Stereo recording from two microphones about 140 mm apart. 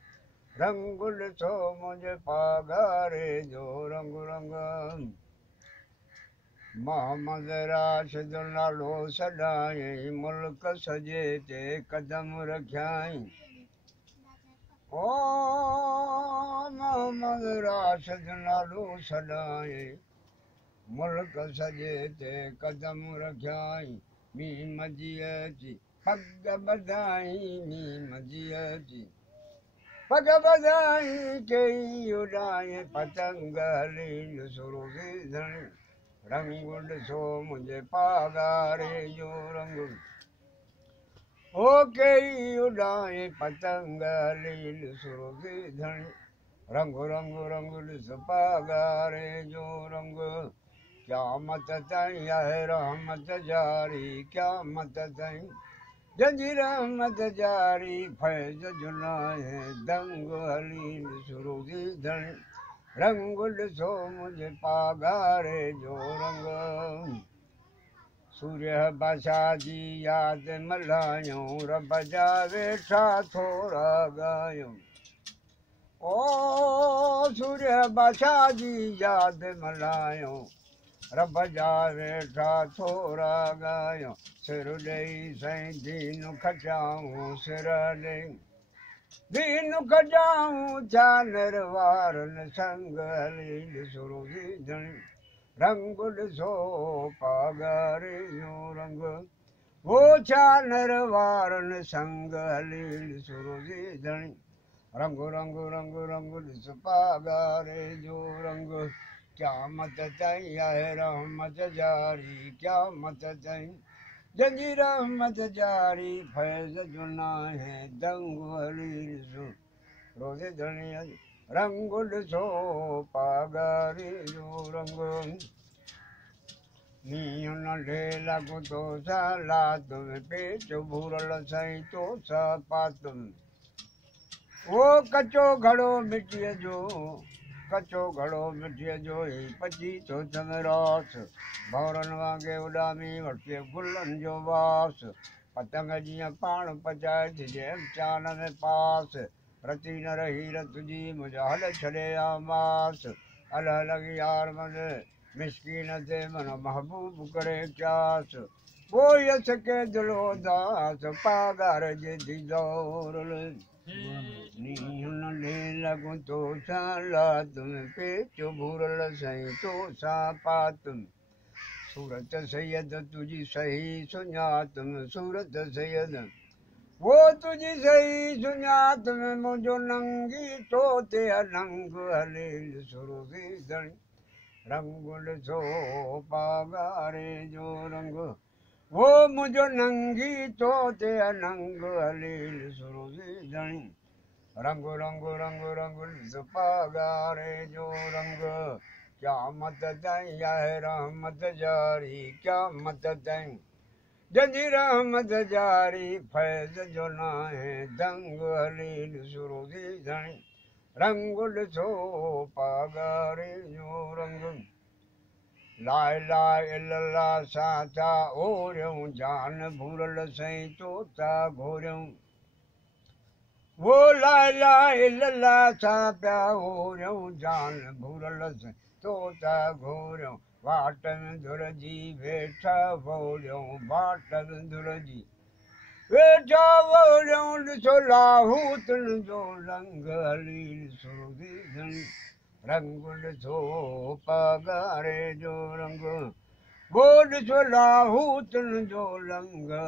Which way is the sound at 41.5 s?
Centre (ahead or behind).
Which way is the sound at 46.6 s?
15° left (ahead or behind).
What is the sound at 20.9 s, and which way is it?
Speech, 20° left (ahead or behind).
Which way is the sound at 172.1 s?
15° left (ahead or behind).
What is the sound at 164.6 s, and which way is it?
Speech, 15° left (ahead or behind).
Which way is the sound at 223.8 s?
10° left (ahead or behind).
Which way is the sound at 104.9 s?
20° left (ahead or behind).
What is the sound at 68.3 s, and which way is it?
Speech, 15° left (ahead or behind).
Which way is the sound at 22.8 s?
40° left (ahead or behind).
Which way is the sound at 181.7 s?
15° left (ahead or behind).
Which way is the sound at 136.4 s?
15° left (ahead or behind).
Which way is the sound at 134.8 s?
15° left (ahead or behind).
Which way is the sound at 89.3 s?
15° left (ahead or behind).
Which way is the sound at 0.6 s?
10° left (ahead or behind).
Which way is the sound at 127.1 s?
15° left (ahead or behind).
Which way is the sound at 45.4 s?
15° left (ahead or behind).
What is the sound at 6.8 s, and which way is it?
Mantra, 10° left (ahead or behind).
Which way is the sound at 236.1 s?
10° left (ahead or behind).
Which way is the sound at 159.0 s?
15° left (ahead or behind).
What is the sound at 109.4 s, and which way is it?
A man's voice, 55° left (ahead or behind).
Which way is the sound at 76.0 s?
15° left (ahead or behind).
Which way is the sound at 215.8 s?
10° left (ahead or behind).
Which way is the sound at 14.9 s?
10° left (ahead or behind).